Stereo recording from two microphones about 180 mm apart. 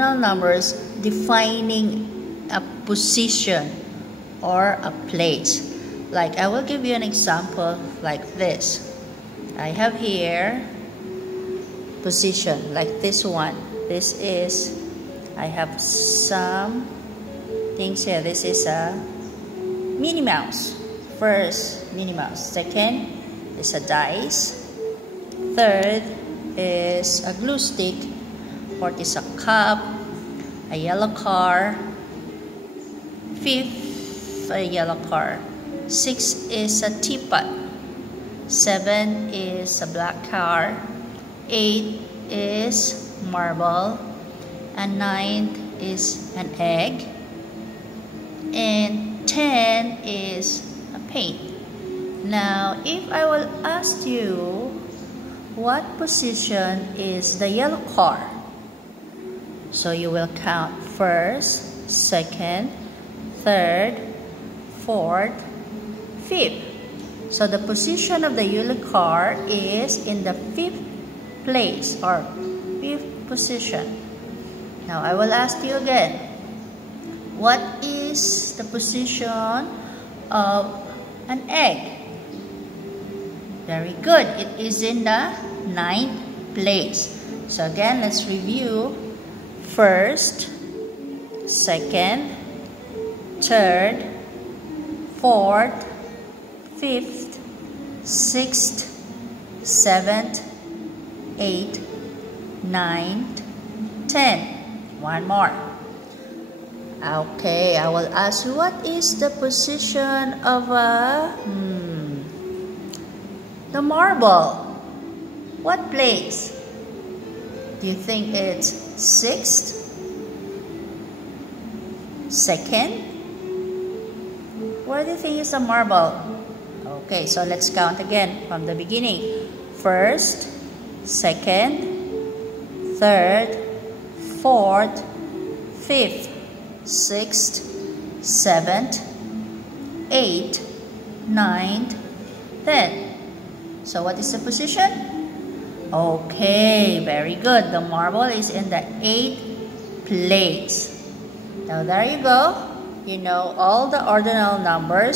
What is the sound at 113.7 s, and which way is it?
A woman's voice, 15° right (ahead or behind).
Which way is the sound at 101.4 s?
15° right (ahead or behind).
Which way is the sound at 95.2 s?
15° right (ahead or behind).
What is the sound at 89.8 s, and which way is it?
A woman's voice, 10° right (ahead or behind).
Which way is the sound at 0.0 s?
15° left (ahead or behind).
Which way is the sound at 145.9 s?
10° right (ahead or behind).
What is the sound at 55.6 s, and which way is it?
A woman's voice, 15° right (ahead or behind).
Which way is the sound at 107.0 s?
15° right (ahead or behind).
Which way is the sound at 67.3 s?
10° right (ahead or behind).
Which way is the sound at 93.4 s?
10° right (ahead or behind).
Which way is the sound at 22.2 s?
20° right (ahead or behind).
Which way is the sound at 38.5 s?
Centre (ahead or behind).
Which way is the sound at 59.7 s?
10° right (ahead or behind).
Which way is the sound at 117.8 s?
15° right (ahead or behind).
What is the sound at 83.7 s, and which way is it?
A woman's voice, 10° right (ahead or behind).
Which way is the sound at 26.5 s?
10° right (ahead or behind).